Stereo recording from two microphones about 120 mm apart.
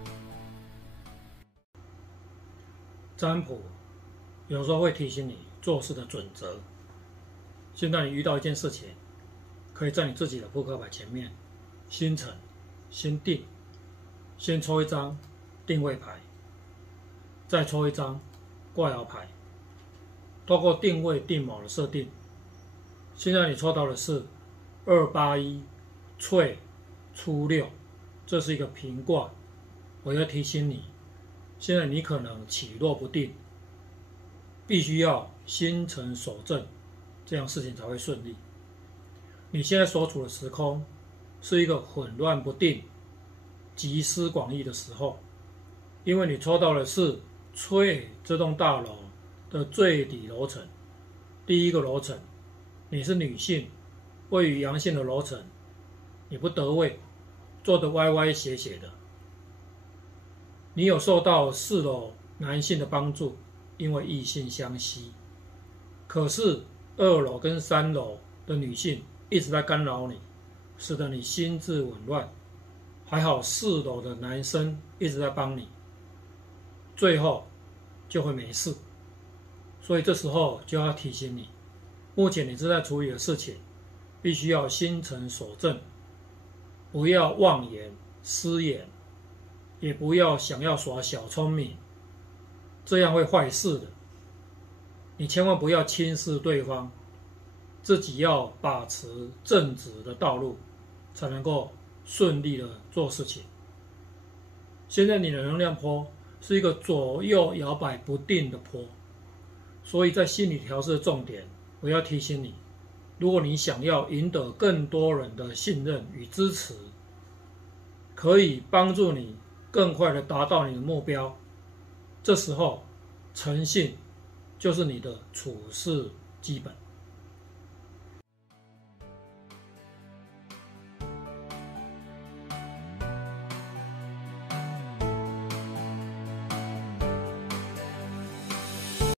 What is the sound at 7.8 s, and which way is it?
Speech, 20° right (ahead or behind).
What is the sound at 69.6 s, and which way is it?
Speech, 25° right (ahead or behind).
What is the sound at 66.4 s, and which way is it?
Speech, 20° right (ahead or behind).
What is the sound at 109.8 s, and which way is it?
Speech, 15° right (ahead or behind).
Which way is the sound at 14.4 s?
20° right (ahead or behind).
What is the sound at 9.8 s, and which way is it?
Speech, 15° right (ahead or behind).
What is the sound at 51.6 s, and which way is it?
Speech, 25° right (ahead or behind).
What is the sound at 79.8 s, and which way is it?
Speech, 20° right (ahead or behind).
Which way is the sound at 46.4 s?
15° right (ahead or behind).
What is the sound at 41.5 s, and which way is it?
Speech, 25° right (ahead or behind).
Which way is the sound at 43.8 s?
25° right (ahead or behind).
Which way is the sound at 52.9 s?
15° right (ahead or behind).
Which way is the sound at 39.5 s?
15° right (ahead or behind).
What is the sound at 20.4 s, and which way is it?
Speech, 20° right (ahead or behind).